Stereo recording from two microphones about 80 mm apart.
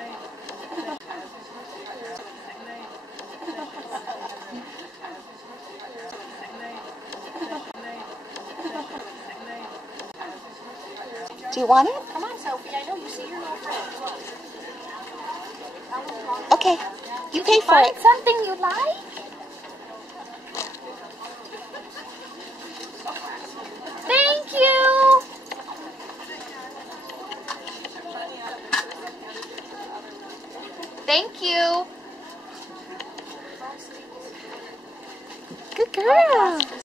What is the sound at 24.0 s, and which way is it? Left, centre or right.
Child singing, centre.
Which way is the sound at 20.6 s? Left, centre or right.
Left.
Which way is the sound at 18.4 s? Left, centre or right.
Right.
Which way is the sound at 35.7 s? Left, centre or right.
Centre.